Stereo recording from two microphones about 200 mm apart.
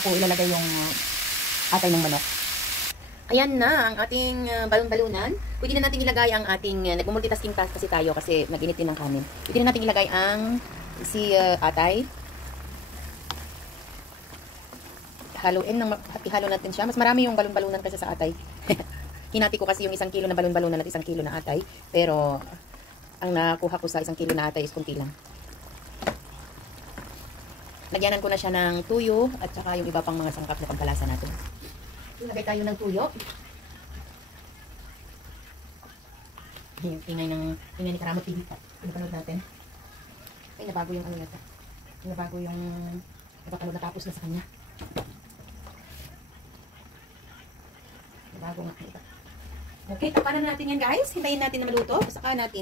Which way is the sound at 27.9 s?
30° left (ahead or behind).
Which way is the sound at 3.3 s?
10° right (ahead or behind).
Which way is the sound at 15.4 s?
20° left (ahead or behind).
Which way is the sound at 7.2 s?
20° left (ahead or behind).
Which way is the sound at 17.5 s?
20° left (ahead or behind).